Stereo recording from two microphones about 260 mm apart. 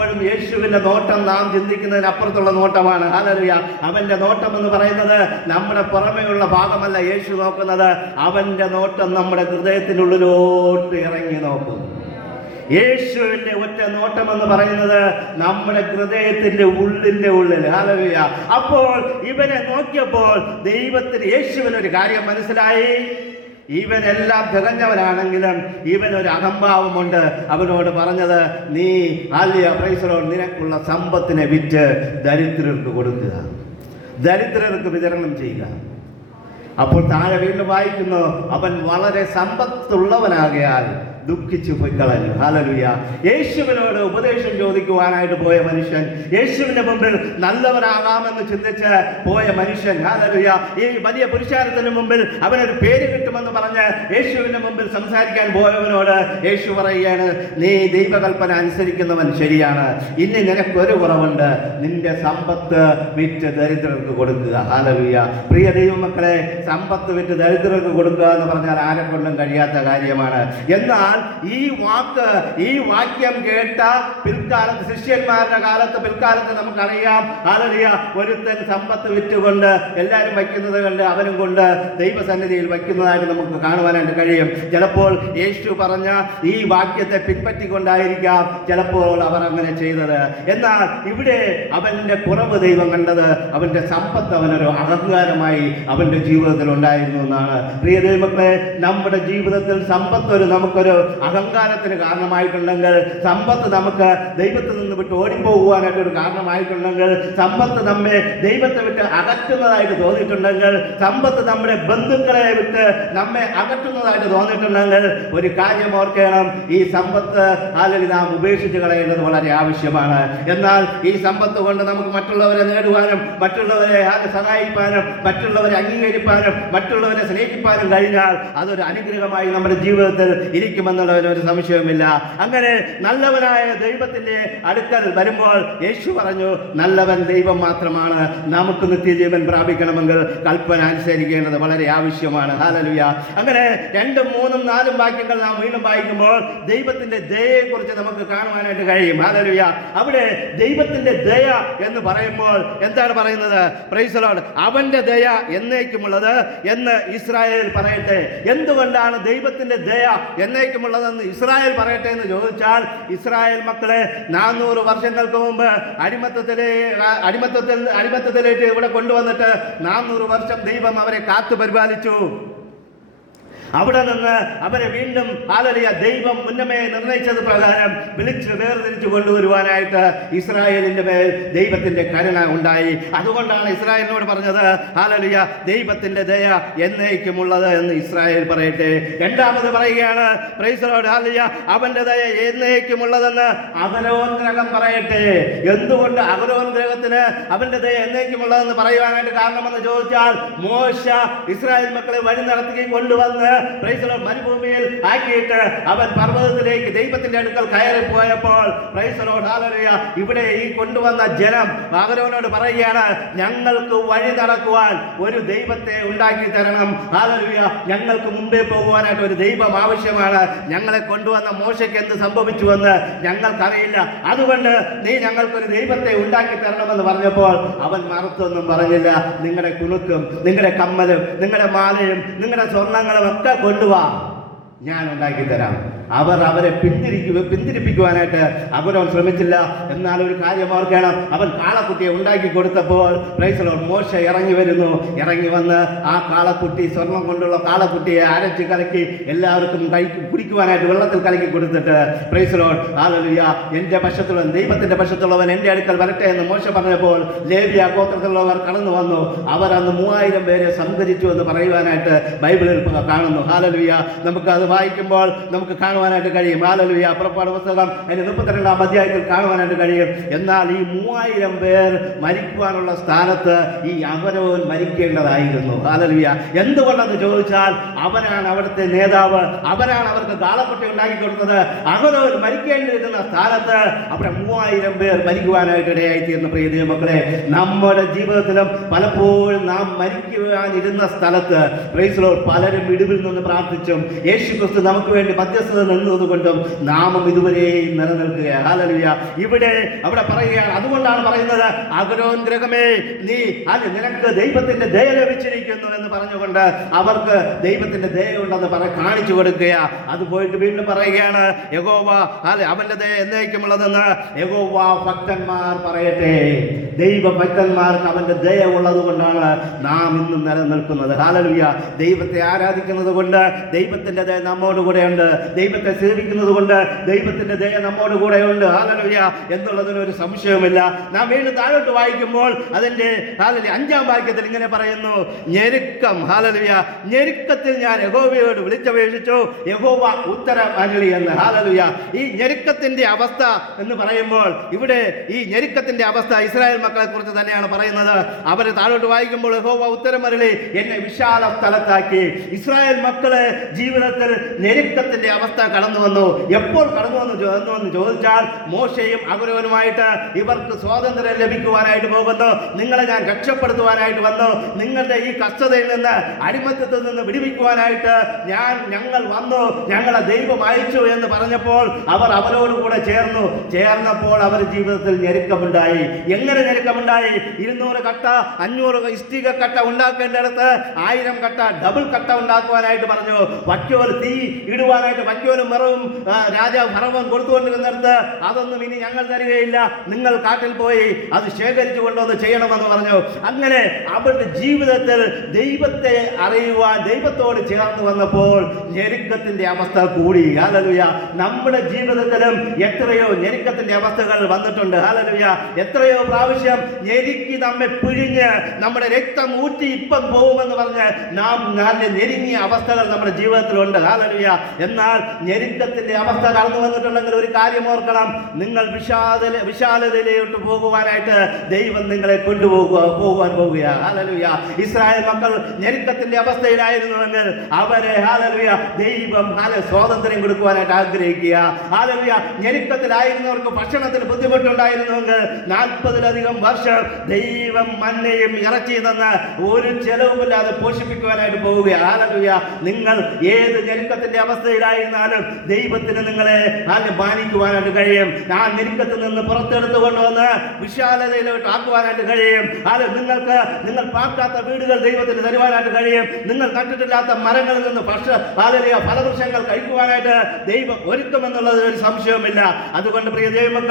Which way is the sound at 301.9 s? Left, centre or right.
Left.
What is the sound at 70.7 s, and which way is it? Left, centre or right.
A man's voice, left.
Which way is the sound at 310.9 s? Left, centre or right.
Left.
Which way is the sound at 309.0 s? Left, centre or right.
Left.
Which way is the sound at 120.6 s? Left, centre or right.
Left.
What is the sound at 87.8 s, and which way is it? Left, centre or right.
A man's voice, left.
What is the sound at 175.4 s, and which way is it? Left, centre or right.
A man's voice, left.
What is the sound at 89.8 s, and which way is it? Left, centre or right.
A man's voice, left.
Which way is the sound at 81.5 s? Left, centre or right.
Left.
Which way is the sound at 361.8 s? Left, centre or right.
Left.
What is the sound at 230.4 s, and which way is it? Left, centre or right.
A man's voice, left.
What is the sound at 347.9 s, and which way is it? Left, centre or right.
A man's voice, left.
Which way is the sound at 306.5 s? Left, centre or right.
Left.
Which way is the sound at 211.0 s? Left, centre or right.
Left.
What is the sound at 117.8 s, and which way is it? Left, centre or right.
A man's voice, left.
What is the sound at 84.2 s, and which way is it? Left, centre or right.
A man's voice, left.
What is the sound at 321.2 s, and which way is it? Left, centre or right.
A man's voice, left.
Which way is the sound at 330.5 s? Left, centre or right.
Left.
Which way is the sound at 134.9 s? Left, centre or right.
Left.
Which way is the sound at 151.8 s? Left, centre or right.
Left.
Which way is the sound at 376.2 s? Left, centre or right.
Left.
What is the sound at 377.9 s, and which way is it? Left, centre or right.
A man's voice, left.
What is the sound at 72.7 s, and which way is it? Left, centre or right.
A man's voice, left.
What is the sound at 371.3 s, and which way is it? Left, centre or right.
A man's voice, left.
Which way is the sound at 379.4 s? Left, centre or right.
Left.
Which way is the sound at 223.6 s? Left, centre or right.
Left.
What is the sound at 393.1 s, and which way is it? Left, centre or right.
A man's voice, left.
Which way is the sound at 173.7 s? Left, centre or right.
Left.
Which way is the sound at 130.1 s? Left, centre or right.
Left.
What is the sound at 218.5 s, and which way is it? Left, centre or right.
A man's voice, left.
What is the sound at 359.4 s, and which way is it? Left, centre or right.
A man's voice, left.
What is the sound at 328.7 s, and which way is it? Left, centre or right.
A man's voice, left.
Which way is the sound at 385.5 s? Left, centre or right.
Left.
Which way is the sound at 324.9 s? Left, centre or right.
Left.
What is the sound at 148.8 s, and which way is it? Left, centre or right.
A man's voice, left.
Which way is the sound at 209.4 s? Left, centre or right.
Left.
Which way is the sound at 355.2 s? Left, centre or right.
Left.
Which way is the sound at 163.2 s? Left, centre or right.
Left.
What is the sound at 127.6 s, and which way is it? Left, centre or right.
A man's voice, left.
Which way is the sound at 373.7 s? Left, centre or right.
Left.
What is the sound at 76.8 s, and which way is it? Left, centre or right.
A man's voice, left.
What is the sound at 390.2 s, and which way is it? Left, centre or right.
A man's voice, left.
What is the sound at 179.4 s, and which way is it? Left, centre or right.
A man's voice, left.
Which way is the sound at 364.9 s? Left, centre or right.
Left.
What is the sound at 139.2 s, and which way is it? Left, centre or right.
A man's voice, left.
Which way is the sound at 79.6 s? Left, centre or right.
Left.